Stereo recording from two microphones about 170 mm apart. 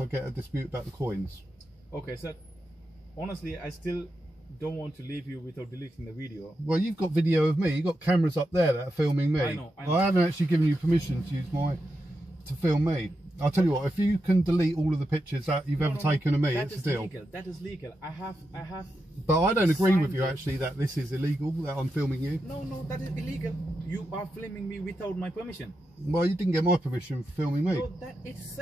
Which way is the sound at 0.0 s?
15° right (ahead or behind).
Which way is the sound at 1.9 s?
20° left (ahead or behind).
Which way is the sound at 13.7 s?
10° right (ahead or behind).